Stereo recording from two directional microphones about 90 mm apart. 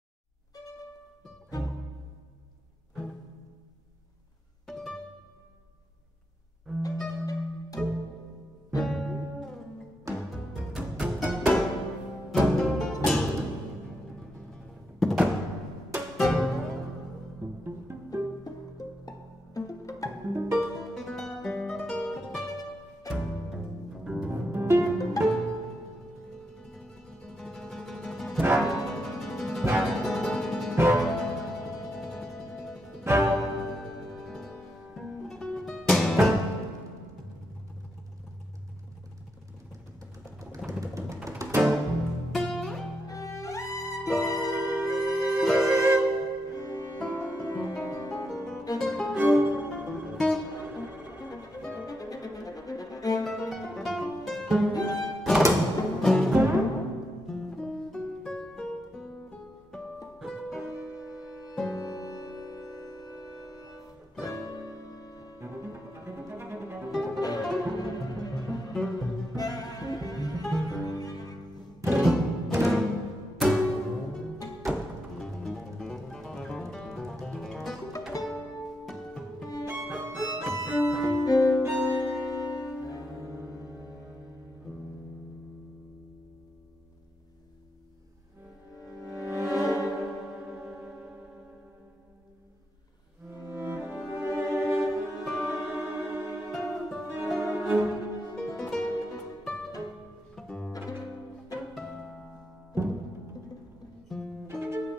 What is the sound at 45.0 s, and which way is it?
Music, 5° right (ahead or behind).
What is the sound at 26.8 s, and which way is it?
Music, 5° left (ahead or behind).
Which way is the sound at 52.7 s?
45° left (ahead or behind).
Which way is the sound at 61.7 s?
40° left (ahead or behind).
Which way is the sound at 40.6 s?
35° right (ahead or behind).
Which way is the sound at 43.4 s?
35° left (ahead or behind).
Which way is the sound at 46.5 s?
40° left (ahead or behind).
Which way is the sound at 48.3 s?
5° left (ahead or behind).